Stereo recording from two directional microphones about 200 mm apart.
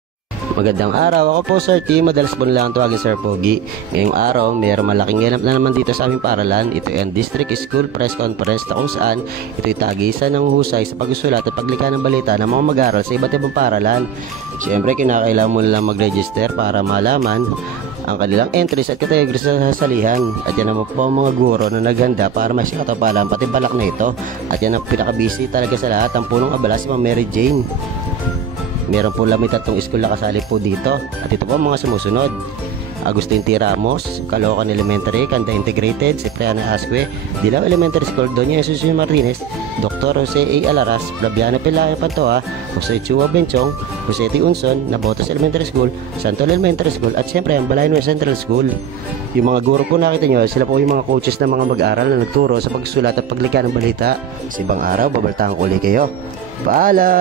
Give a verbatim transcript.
Magandang araw, ako po Sir T, madalas po nilang tawagin Sir Pogi. Ngayong araw, mayroong malaking ganap na naman dito sa aming paaralan. Ito ay ang District School Press Conference na kung saan ito'y tagisan ng husay sa pagsusulat at paglikha ng balita ng mga mag-aaral sa iba't ibang paaralan. Siyempre, kinakailangan mo lang mag-register para malaman ang kanilang entries at categories sa salihan. At yan naman po ang mga guro na naghanda para may sikatapalan pati balak na ito. At yan ang pinaka-busy talaga sa lahat, ang punong abala si Ma'am Mary Jane. Meron po lamang tatlong school na kasali po dito. At ito po ang mga sumusunod: Agustin T. Ramos, Caloocan Elementary, Canda Integrated, Cipriana Asque, Dilaw Elementary School, Doña Jesus Martinez, Doctor Jose A. Alaras, Flaviano Pelayo Pantoa, Jose Chua Benchong, Jose T. Unson, Nabotas Elementary School, Santol Elementary School, at siyempre ang Balay Central School. Yung mga guro po nakita nyo, sila po yung mga coaches ng mga mag-aaral na nagturo sa pagsulat at paglikha ng balita. Sa ibang araw, babaltahan ko ulit kayo. Paalam!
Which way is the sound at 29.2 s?
45° right (ahead or behind).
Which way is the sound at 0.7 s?
55° right (ahead or behind).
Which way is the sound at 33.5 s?
55° right (ahead or behind).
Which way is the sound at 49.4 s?
55° right (ahead or behind).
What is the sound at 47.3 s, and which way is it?
Speech, 50° right (ahead or behind).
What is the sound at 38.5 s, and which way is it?
Speech, 55° right (ahead or behind).